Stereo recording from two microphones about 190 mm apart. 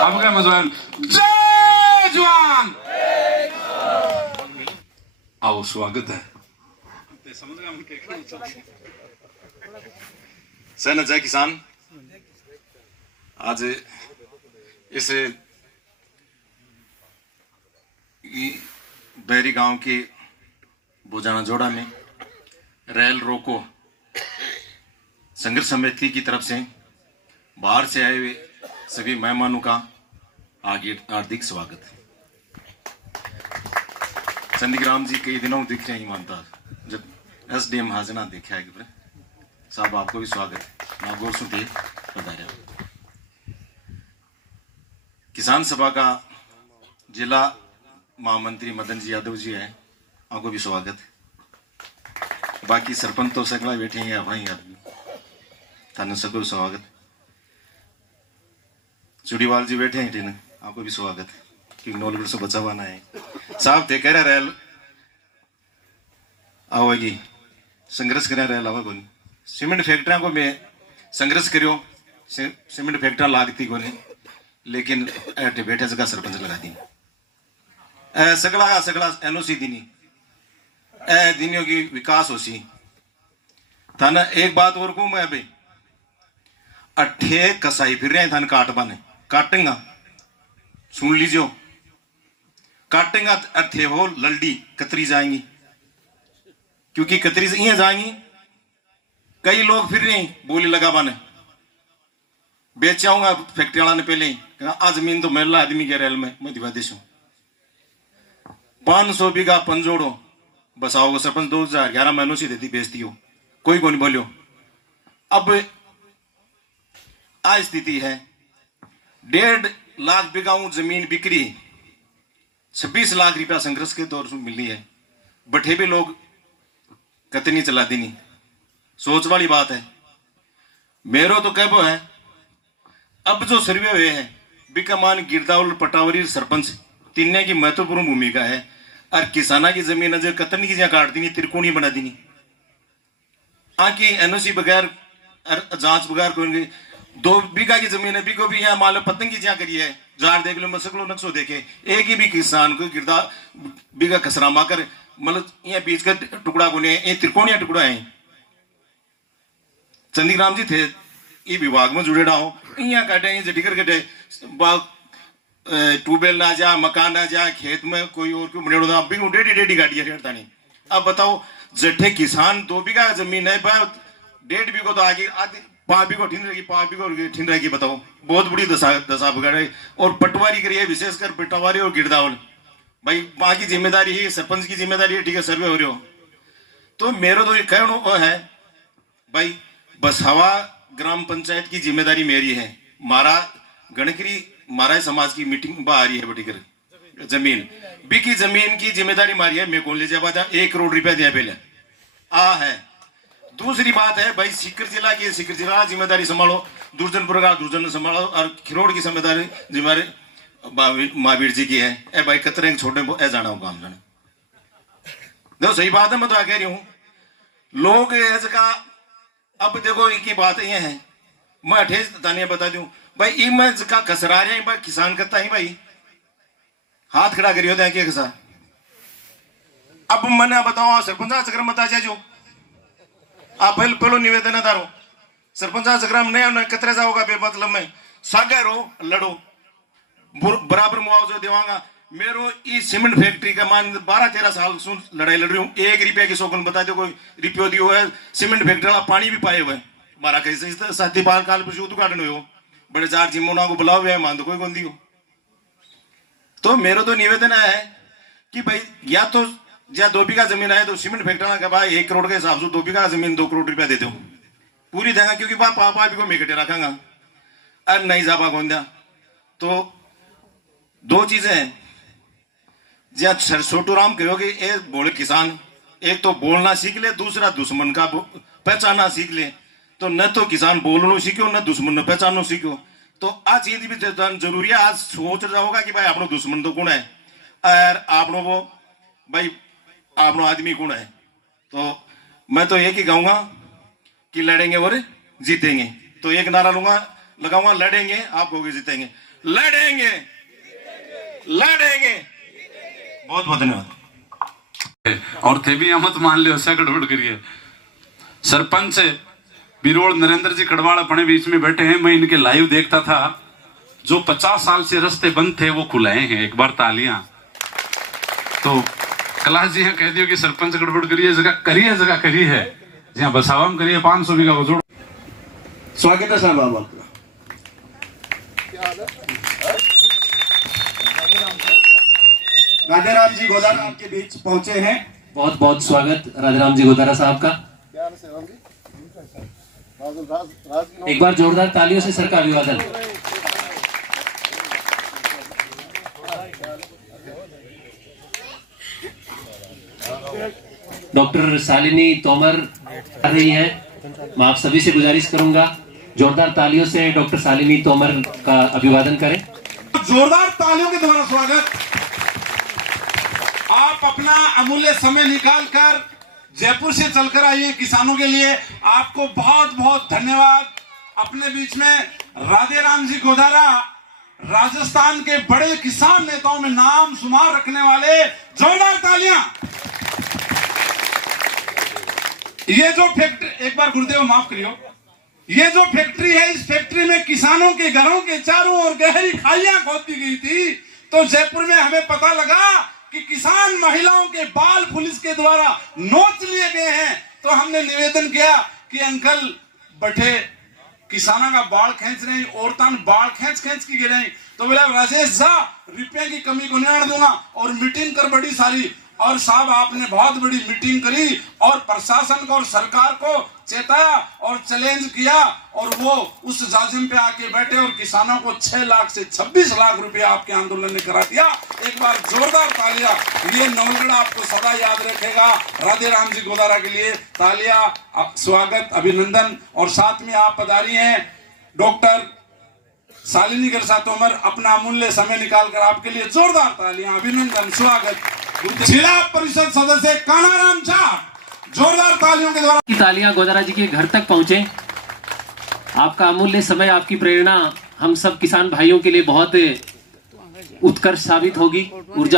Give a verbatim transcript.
आपण काय म्हणतो, जय जवान. आओ स्वागत आहे. सेना जय किसान. आज इस बैरी गांव के बोजाना जोड़ा में रैल रोको संघर्ष समिति की तरफ से बाहर से आए हुए सभी मेहमानों का आगे हार्दिक स्वागत है. चंदीग्राम जी कई दिनों दिख रहे हैं ईमानदार, जब एस डी एम हाजना देखा है साहब, आपको भी स्वागत है. नागौर सुनते बताया. किसान सभा का जिला महामंत्री मदन जी यादव जी है, आपको भी स्वागत है. बाकी सरपंच तो सगला बैठे हैं भाई, आदमी थाने सबको स्वागत. चुड़ीवाल जी बैठे हैं टीन, आपको भी स्वागत है, क्योंकि नौलगढ़ से बचावाना है साहब. ते कह रहे रैल आवेगी, संघर्ष कर रैल आवा कोनी. सीमेंट फैक्ट्रियां को मैं संघर्ष करो, सीमेंट फैक्ट्रियां लागती कोनी, लेकिन ऐटे बैठे जगह सरपंच लगा दी. ए सगला सगला एनओसी दीनी ए दिनियों की विकास हो सी थाना. एक बात और कहूं मैं, अभी अट्ठे कसाई फिर रहे थान काट बाने काटेंगा, सुन लीजिए, काटेंगा अट्ठे हो लल्डी कतरी जाएंगी, क्योंकि कतरी से यहाँ जाएंगी. कई लोग फिर रहे बोली लगा बाने, बेच आऊंगा फैक्ट्री वाला ने पहले ही आज जमीन तो महिला आदमी के रेल में मध्य प्रदेश हूं. पांच सौ बीघा पंजोड़ो बसाओ सरपंच दो हजार ग्यारह महीनों से देती बेचती हो, कोई को नहीं बोलियो. अब आज स्थिति है डेढ़ लाख बीघा जमीन बिक्री, छब्बीस लाख रुपया संघर्ष के दौर से मिली है. बठे भी लोग कतनी चला दी नहीं, सोच वाली बात है. मेरो तो कहबो है, अब जो सर्वे हुए हैं बिकमान गिरदावल पटावरी सरपंच तीनों की महत्वपूर्ण भूमिका है. और किसाना की जमीन अजय कतनी की काट दी, त्रिकोणी बना दी, आकी एनओसी बगैर जांच बगैर कोई. दो बीघा की जमीन है, को भी यहाँ मान लो पतंग की जहाँ करी है, जार देख लो मसकलो नक्शो देखे, एक ही भी किसान को गिरदा बीघा खसरामा कर मतलब यहाँ बीच का टुकड़ा को नहीं, ये त्रिकोणीय टुकड़ा है. चंदीग्राम जी थे ये विभाग में जुड़े हो, यहाँ काटे जटिकर कटे ट्यूबवेल ना जा, मकान ना जा, खेत में कोई और क्यों बने अब भी डेढ़ी डेढ़ी गाड़ियां रेड़ता नहीं. अब बताओ जठे किसान दो बीघा जमीन है, डेढ़ बीघो तो आगे आगे पांच बीघो ठिन रहेगी, पांच बीघो ठिन रहेगी. बताओ बहुत बड़ी दशा दशा बिगाड़े. और पटवारी करिए, विशेषकर पटवारी और गिरदावल भाई, वहां की जिम्मेदारी है, सरपंच की जिम्मेदारी है. ठीक है, सर्वे हो रहे हो तो मेरा तो कहना है भाई, बसावा ग्राम पंचायत की जिम्मेदारी मेरी है. मारा गणकरी महाराज समाज की मीटिंग बाहर रही है, बटी कर जमीन बिकी, जमीन की जिम्मेदारी मारी है. मैं कौन ले जा एक करोड़ रुपया दिया पहले आ है. दूसरी बात है भाई, सीकर जिला की सीकर जिला जिम्मेदारी संभालो, दुर्जनपुर का दुर्जन संभालो, और खिरोड़ की जिम्मेदारी जिम्मेदारी महावीर जी की है. ए भाई कतरे छोटे ए जाना होगा हम जाना. देखो सही बात है, मैं तो आ कह रही हूं लोग इसका. अब देखो एक बात ये है, मैं अठेस तानिया बता दूं भाई, ई मैं का कसरा रहे भाई, किसान करता है भाई, हाथ खड़ा करियो दे के कसा अब मने बताओ सरपंचा चक्रम बता जाजो आ पहले पहलो निवेदन है तारो सरपंचा चक्रम नहीं कतरे जाओगा बे मतलब में सागे रो लड़ो बराबर मुआवजा देवांगा मेरो ई सीमेंट फैक्ट्री का मान बारह तेरह साल सुन लड़ाई लड़ रही हूँ एक रुपया की शौकन बता दो कोई रुपयो दियो है सीमेंट फैक्ट्री वाला पानी भी पाए हुए मारा कैसे साथी बाल काल पर उद्घाटन हो बड़े चार जिमोना को बुलाओ हुए मान दो कोई कौन दियो तो मेरा तो निवेदन है कि भाई या तो या दो बीघा जमीन है तो सीमेंट फैक्ट्री का भाई एक करोड़ के हिसाब से दो बीघा जमीन दो करोड़ रुपया दे दो पूरी देगा क्योंकि पापा पापी को मेकटे रखांगा अरे नहीं जापा कौन दिया तो दो चीजें हैं जहाँ छोटू राम कहोगे एक बोले किसान एक तो बोलना सीख ले दूसरा दुश्मन का पहचानना सीख ले तो न तो किसान बोलना सीखो न दुश्मन ने पहचानो सीखो तो आ चीज भी जरूरी है आज सोच रहा होगा कि भाई अपनो दुश्मन तो कौन है और आपनो वो भाई आपनो आदमी कौन है तो मैं तो एक ही कहूंगा कि लड़ेंगे और जीतेंगे तो एक नारा लूंगा लगाऊंगा लड़ेंगे आप कहोगे जीतेंगे लड़ेंगे लड़ेंगे बहुत बहुत धन्यवाद और थे भी मत मान ले गड़बड़ करिए सरपंच बिरोड़ नरेंद्र जी कड़वाड़ा अपने बीच में बैठे हैं मैं इनके लाइव देखता था जो पचास साल से रास्ते बंद थे वो खुलाए हैं एक बार तालियां तो कैलाश जी कह दियो कि सरपंच गड़बड़ करिए जगह करिए जगह करी है जहाँ बसावम करिए पांच सौ बीघा को जोड़ स्वागत है साहब आपका राजाराम जी गोदारा आपके बीच पहुंचे हैं बहुत बहुत स्वागत राजाराम जी गोदारा साहब का एक बार जोरदार तालियों से सर का अभिवादन डॉक्टर शालिनी तोमर कर रही हैं मैं आप सभी से गुजारिश करूंगा जोरदार तालियों से डॉक्टर शालिनी तोमर का अभिवादन करें जोरदार तालियों के द्वारा स्वागत आप अपना अमूल्य समय निकालकर जयपुर से चलकर आइए किसानों के लिए आपको बहुत बहुत धन्यवाद अपने बीच में राधेराम जी गोदारा राजस्थान के बड़े किसान नेताओं में नाम शुमार रखने वाले जोरदार तालियां ये जो फैक्ट्री एक बार गुरुदेव माफ करियो ये जो फैक्ट्री है इस फैक्ट्री में किसानों के घरों के चारों ओर गहरी खाइयां खोद दी गई थी तो जयपुर में हमें पता लगा कि किसान महिलाओं के बाल पुलिस के द्वारा नोच लिए गए हैं तो हमने निवेदन किया कि अंकल बैठे किसानों का बाल खींच रहे हैं औरतां बाल खींच खींच के गिरे तो बोला राजेश जा रुपये की कमी को नहीं दूंगा और मीटिंग कर बड़ी सारी और साहब आपने बहुत बड़ी मीटिंग करी और प्रशासन को और सरकार को चेताया और चैलेंज किया और वो उस जाजिम पे आके बैठे और किसानों को छह लाख से छब्बीस लाख रुपया आपके आंदोलन ने करा दिया एक बार जोरदार तालियां ये नवलगढ़ आपको सदा याद रखेगा राधेराम जी गोदारा के लिए तालियां स्वागत अभिनंदन और साथ में आप पधारी हैं डॉक्टर शालिनी गिरसा तोमर अपना अमूल्य समय निकालकर आपके लिए जोरदार तालियां अभिनंदन स्वागत जिला परिषद सदस्य कानाराम जाट जोरदार तालियों के द्वारा की तालियां गोदारा जी के घर तक पहुंचे आपका अमूल्य समय आपकी प्रेरणा हम सब किसान भाइयों के लिए बहुत उत्कर्ष साबित होगी ऊर्जा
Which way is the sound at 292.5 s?
65° left (ahead or behind).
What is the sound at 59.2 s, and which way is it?
Speech, 70° left (ahead or behind).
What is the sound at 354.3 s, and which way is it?
A man's voice, 50° right (ahead or behind).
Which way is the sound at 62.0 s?
65° left (ahead or behind).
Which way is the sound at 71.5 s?
75° left (ahead or behind).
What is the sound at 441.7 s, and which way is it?
A man's voice, 40° right (ahead or behind).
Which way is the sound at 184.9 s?
65° left (ahead or behind).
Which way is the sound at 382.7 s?
45° right (ahead or behind).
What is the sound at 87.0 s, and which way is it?
A man's voice, 85° left.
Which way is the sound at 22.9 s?
90° left.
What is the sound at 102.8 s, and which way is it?
A man's voice, 90° left.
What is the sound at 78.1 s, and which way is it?
A man's voice, 85° left.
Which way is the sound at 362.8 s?
30° left (ahead or behind).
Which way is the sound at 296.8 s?
70° left (ahead or behind).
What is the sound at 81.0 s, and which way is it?
A man's voice, 80° left.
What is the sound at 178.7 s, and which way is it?
A man's voice, 80° left.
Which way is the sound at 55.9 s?
75° left (ahead or behind).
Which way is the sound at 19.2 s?
90° left.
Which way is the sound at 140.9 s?
80° left.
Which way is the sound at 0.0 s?
20° right (ahead or behind).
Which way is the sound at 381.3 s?
45° left (ahead or behind).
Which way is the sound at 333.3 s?
45° right (ahead or behind).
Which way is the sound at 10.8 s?
55° left (ahead or behind).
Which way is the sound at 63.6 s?
85° left.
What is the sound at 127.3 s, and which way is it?
A man's voice, 75° left (ahead or behind).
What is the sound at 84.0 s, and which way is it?
A man's voice, 85° left.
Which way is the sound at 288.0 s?
70° left (ahead or behind).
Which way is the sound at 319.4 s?
20° left (ahead or behind).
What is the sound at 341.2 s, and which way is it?
A man's voice, 50° right (ahead or behind).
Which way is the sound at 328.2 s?
35° left (ahead or behind).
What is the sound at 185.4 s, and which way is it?
A man's voice, 75° left (ahead or behind).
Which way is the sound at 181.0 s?
70° left (ahead or behind).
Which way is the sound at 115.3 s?
80° left.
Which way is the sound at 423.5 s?
45° right (ahead or behind).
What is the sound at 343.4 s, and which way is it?
Applause, 40° left (ahead or behind).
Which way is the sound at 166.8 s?
75° left (ahead or behind).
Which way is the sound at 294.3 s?
70° left (ahead or behind).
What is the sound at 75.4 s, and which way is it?
A man's voice, 80° left.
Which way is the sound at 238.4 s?
60° left (ahead or behind).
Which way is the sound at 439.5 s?
45° right (ahead or behind).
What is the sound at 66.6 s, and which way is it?
Speech, 75° left (ahead or behind).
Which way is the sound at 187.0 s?
85° left.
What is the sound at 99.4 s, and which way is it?
A man's voice, 85° left.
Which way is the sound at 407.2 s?
45° right (ahead or behind).